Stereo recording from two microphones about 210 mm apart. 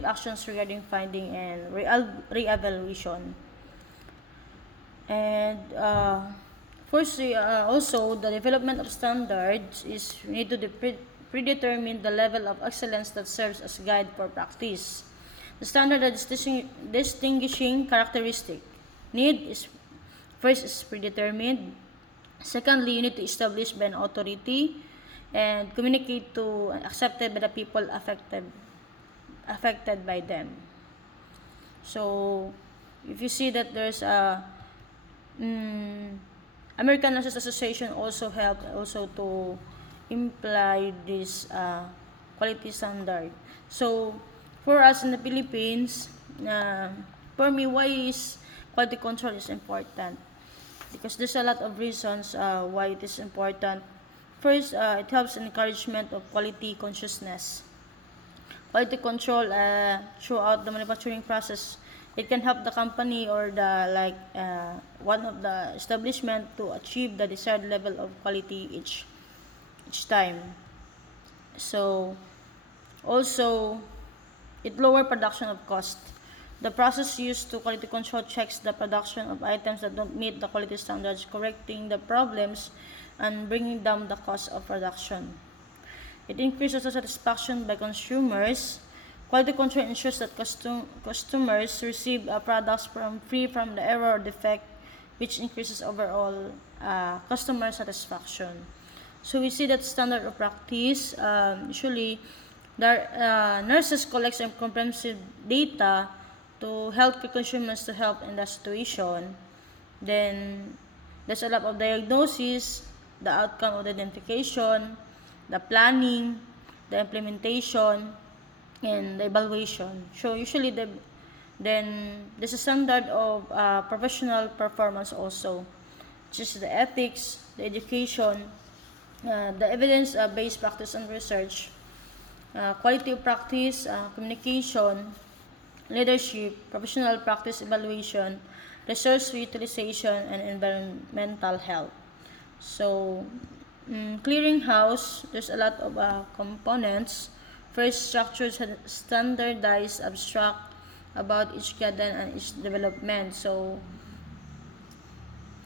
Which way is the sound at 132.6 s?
40° right (ahead or behind).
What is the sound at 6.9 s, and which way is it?
A woman's voice, 45° right (ahead or behind).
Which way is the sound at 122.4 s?
40° right (ahead or behind).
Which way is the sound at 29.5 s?
45° right (ahead or behind).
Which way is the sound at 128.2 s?
50° right (ahead or behind).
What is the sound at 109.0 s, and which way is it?
Speech, 60° right (ahead or behind).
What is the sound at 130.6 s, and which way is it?
A woman's voice, 45° right (ahead or behind).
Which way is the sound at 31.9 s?
45° right (ahead or behind).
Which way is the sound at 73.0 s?
45° right (ahead or behind).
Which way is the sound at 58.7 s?
35° right (ahead or behind).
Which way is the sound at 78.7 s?
40° right (ahead or behind).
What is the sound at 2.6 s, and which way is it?
A woman's voice, 45° right (ahead or behind).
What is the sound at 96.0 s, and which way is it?
Speech, 55° right (ahead or behind).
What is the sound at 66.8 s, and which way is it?
A woman's voice, 40° right (ahead or behind).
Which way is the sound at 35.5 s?
50° right (ahead or behind).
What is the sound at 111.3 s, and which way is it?
A woman's voice, 40° right (ahead or behind).